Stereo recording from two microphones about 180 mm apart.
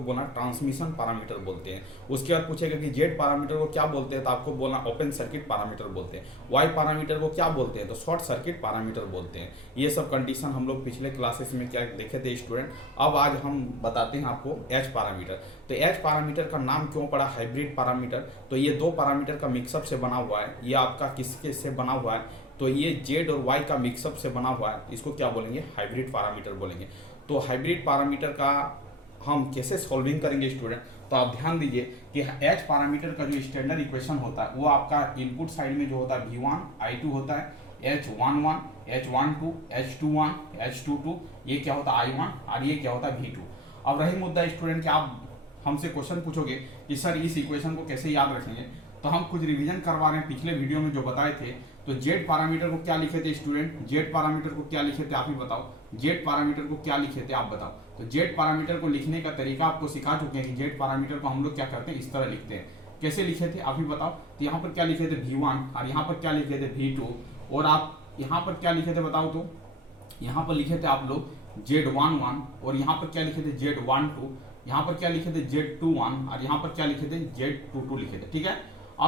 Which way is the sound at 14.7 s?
30° left (ahead or behind).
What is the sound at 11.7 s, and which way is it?
Speech, 35° left (ahead or behind).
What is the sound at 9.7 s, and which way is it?
Speech, 30° left (ahead or behind).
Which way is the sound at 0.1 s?
30° left (ahead or behind).